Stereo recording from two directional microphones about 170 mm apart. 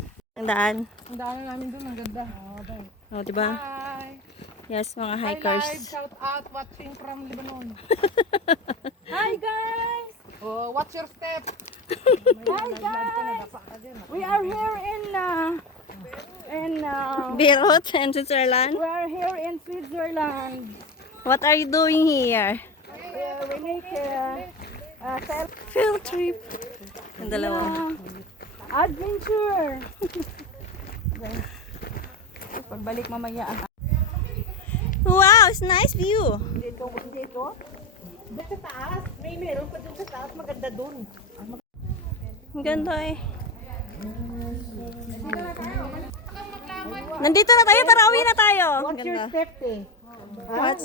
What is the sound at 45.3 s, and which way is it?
Speech, 90° left.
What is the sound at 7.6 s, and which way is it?
Speech, 35° left (ahead or behind).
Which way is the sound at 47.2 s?
20° left (ahead or behind).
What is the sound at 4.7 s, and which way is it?
Speech, 35° left (ahead or behind).